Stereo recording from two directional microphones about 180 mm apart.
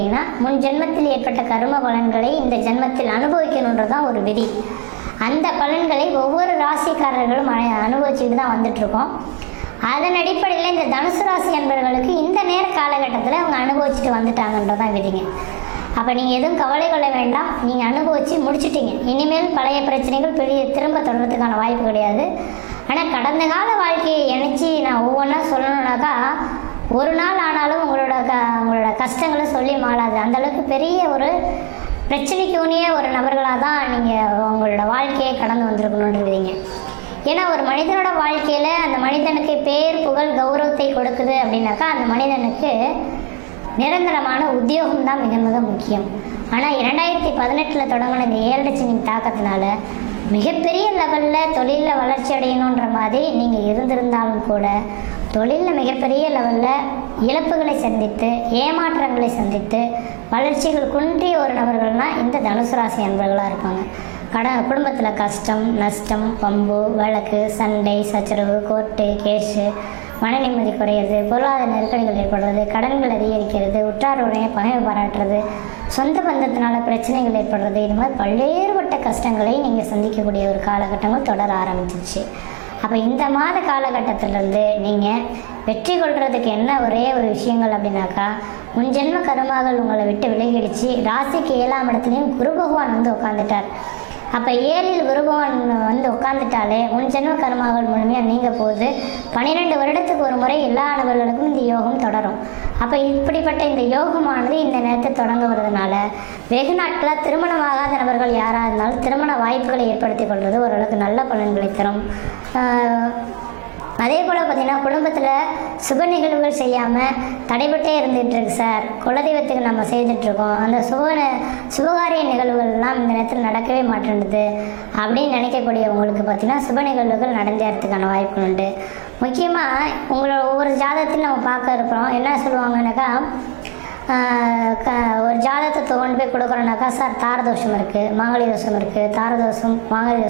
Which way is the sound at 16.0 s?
15° right (ahead or behind).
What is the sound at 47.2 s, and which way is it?
A woman's voice, 20° right (ahead or behind).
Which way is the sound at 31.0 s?
20° right (ahead or behind).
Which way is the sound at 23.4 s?
20° right (ahead or behind).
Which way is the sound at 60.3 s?
20° right (ahead or behind).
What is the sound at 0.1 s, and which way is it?
A woman's voice, 20° right (ahead or behind).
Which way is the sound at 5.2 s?
20° right (ahead or behind).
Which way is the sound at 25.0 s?
30° right (ahead or behind).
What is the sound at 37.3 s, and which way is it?
A woman's voice, 20° right (ahead or behind).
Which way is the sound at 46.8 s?
15° right (ahead or behind).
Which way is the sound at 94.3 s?
20° right (ahead or behind).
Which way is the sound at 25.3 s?
20° right (ahead or behind).